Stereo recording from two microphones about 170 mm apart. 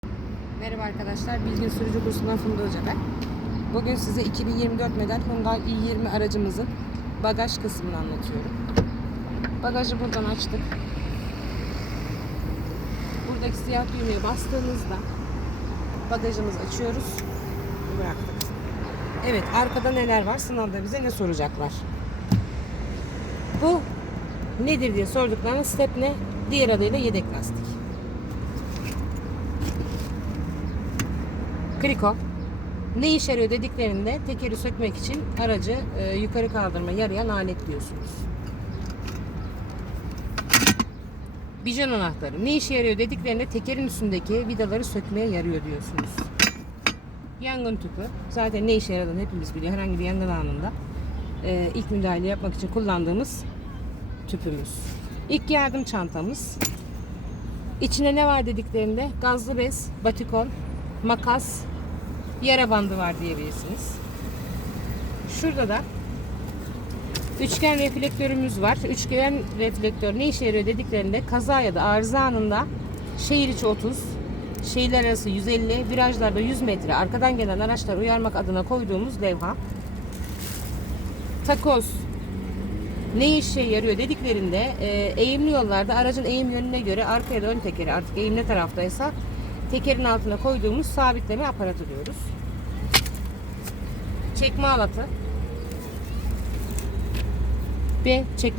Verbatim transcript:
Merhaba arkadaşlar, Bilgin Sürücü Kursu'ndan Funda Hoca ben. Bugün size iki bin yirmi dört model Hyundai i yirmi aracımızın bagaj kısmını anlatıyorum. Bagajı buradan açtık. Buradaki siyah düğmeye bastığımızda bagajımızı açıyoruz. Bıraktık. Evet, arkada neler var? Sınavda bize ne soracaklar? Bu nedir diye sorduklarında stepne, diğer adıyla yedek lastik. Kriko. Ne işe yarıyor dediklerinde tekeri sökmek için aracı e, yukarı kaldırma yarayan alet diyorsunuz. Bijon anahtarı. Ne işe yarıyor dediklerinde tekerin üstündeki vidaları sökmeye yarıyor diyorsunuz. Yangın tüpü. Zaten ne işe yaradığını hepimiz biliyor. Herhangi bir yangın anında e, ilk müdahale yapmak için kullandığımız tüpümüz. İlk yardım çantamız. İçine ne var dediklerinde gazlı bez, batikon, makas, yara bandı var diyebilirsiniz. Şurada da üçgen reflektörümüz var. Üçgen reflektör ne işe yarıyor dediklerinde kaza ya da arıza anında şehir içi otuz, şehirler arası yüz elli, virajlarda yüz metre arkadan gelen araçları uyarmak adına koyduğumuz levha. Takoz ne işe yarıyor dediklerinde eğimli yollarda aracın eğim yönüne göre arka ya da ön tekeri artık eğim ne taraftaysa tekerin altına koyduğumuz sabitleme aparatı diyoruz. Çekme alatı ve çekme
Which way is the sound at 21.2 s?
45° left (ahead or behind).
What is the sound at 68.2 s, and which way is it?
A woman's voice, 35° left (ahead or behind).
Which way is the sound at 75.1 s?
20° left (ahead or behind).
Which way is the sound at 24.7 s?
30° left (ahead or behind).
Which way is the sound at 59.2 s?
35° left (ahead or behind).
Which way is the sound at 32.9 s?
30° left (ahead or behind).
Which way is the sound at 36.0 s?
35° left (ahead or behind).